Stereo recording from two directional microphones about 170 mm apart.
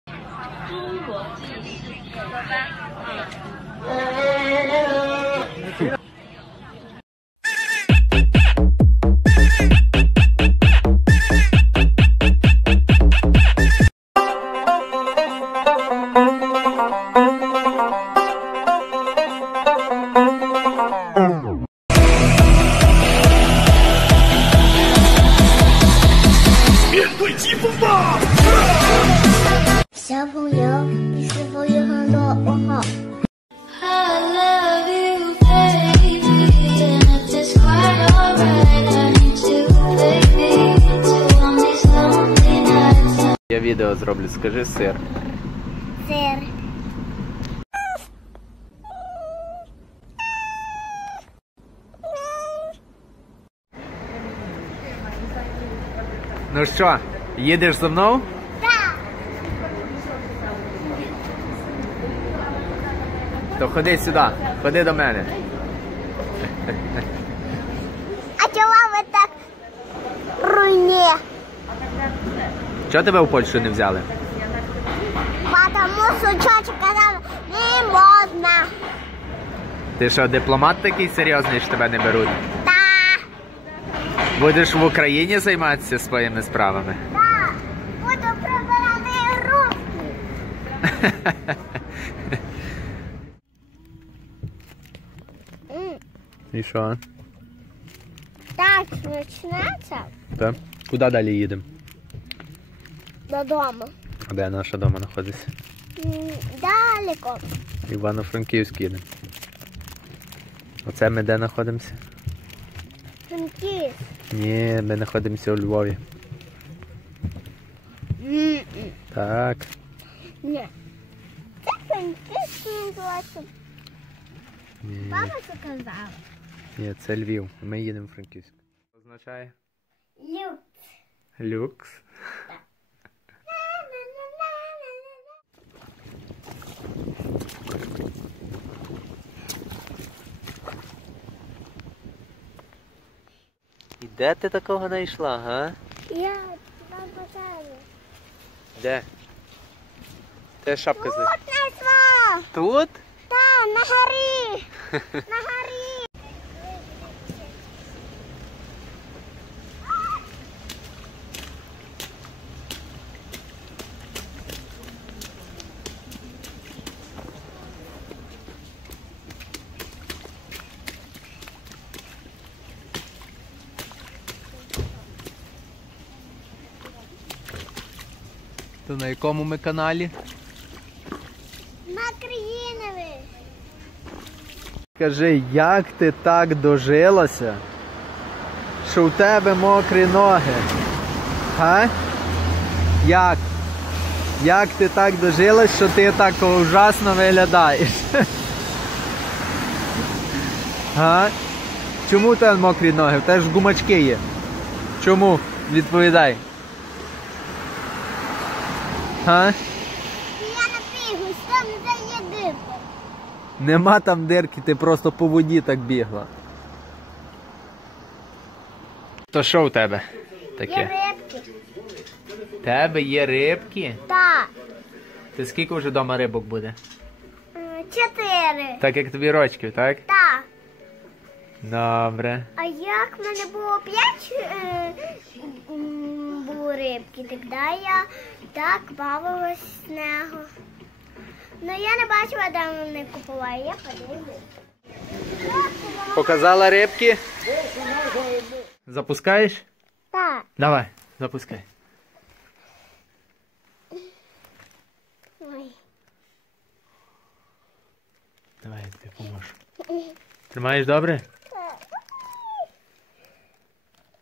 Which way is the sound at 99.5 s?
15° right (ahead or behind).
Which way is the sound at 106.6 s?
15° right (ahead or behind).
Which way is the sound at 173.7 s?
Centre (ahead or behind).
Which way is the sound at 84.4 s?
Centre (ahead or behind).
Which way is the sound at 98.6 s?
20° right (ahead or behind).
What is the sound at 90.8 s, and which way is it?
Vehicle, 5° right (ahead or behind).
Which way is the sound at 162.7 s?
5° right (ahead or behind).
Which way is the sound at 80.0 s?
10° right (ahead or behind).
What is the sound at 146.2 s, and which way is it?
A child's voice, 50° right (ahead or behind).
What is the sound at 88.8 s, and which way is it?
Child singing, centre (ahead or behind).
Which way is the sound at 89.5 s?
20° right (ahead or behind).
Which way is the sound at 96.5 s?
15° right (ahead or behind).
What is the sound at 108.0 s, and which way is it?
Speech, 10° right (ahead or behind).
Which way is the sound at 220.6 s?
5° right (ahead or behind).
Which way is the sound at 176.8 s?
Centre (ahead or behind).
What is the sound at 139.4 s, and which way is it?
Clip-clop, 20° right (ahead or behind).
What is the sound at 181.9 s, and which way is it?
A child's voice, centre (ahead or behind).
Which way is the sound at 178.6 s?
Centre (ahead or behind).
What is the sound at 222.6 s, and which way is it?
A child's voice, 5° right (ahead or behind).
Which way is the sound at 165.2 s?
Centre (ahead or behind).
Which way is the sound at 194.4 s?
5° left (ahead or behind).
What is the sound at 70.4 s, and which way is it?
Babbling, 20° right (ahead or behind).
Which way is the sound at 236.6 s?
10° right (ahead or behind).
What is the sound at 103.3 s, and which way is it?
Speech, 15° right (ahead or behind).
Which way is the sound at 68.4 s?
5° right (ahead or behind).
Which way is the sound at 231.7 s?
10° right (ahead or behind).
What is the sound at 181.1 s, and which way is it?
Boat, centre (ahead or behind).